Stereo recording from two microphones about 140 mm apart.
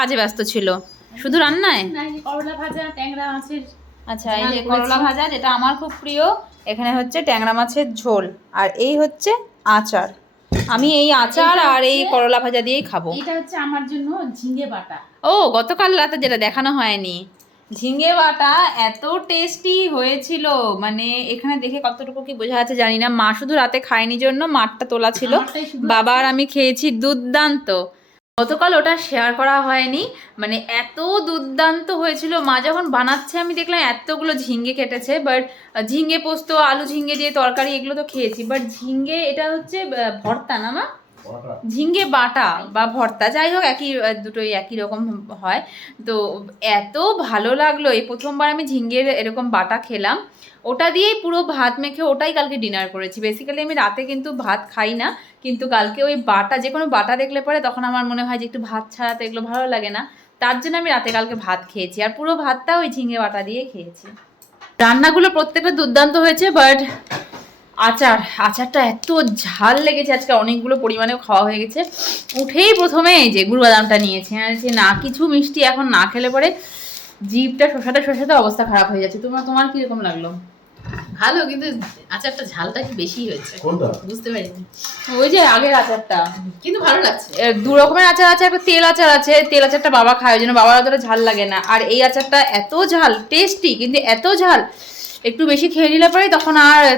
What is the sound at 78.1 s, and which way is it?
A woman's voice, 5° left (ahead or behind).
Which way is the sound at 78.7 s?
70° left (ahead or behind).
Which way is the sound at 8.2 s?
20° right (ahead or behind).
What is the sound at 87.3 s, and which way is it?
A woman's voice, 5° left (ahead or behind).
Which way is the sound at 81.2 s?
15° right (ahead or behind).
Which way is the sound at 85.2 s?
30° left (ahead or behind).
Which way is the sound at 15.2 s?
5° right (ahead or behind).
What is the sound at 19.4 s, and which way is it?
A woman's voice, 15° left (ahead or behind).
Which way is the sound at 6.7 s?
10° right (ahead or behind).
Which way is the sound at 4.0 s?
10° left (ahead or behind).